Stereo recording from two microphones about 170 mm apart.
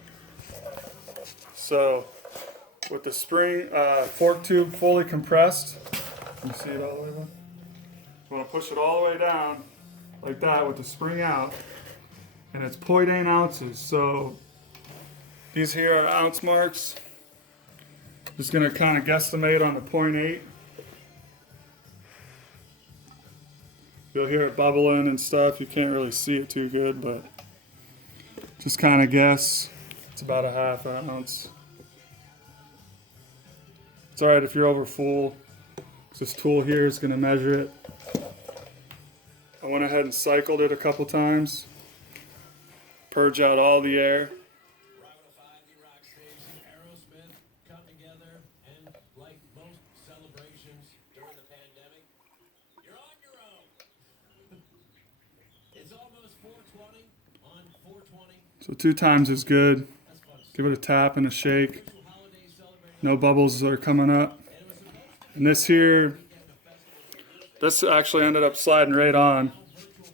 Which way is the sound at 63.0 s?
70° right (ahead or behind).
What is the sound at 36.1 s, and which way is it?
Speech, 65° right (ahead or behind).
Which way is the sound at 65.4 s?
70° right (ahead or behind).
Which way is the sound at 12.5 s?
60° right (ahead or behind).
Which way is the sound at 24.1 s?
50° right (ahead or behind).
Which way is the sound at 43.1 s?
60° right (ahead or behind).